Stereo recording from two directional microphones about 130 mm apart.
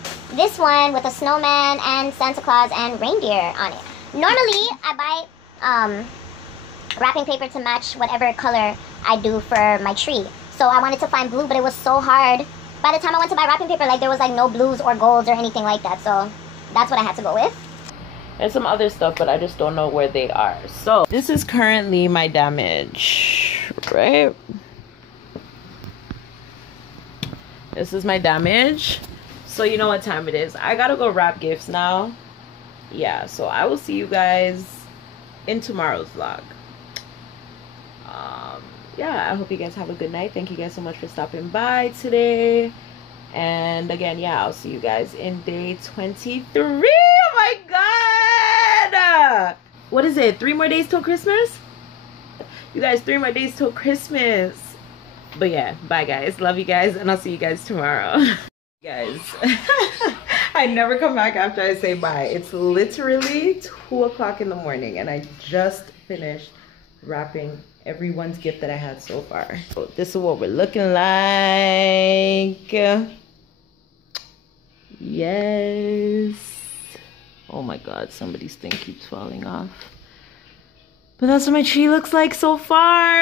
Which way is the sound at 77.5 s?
10° left (ahead or behind).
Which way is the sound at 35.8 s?
25° left (ahead or behind).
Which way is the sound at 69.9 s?
20° left (ahead or behind).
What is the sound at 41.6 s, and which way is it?
A woman's voice, 30° left (ahead or behind).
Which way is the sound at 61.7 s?
35° left (ahead or behind).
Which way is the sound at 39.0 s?
25° left (ahead or behind).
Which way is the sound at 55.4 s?
15° left (ahead or behind).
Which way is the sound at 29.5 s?
20° left (ahead or behind).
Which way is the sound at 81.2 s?
15° left (ahead or behind).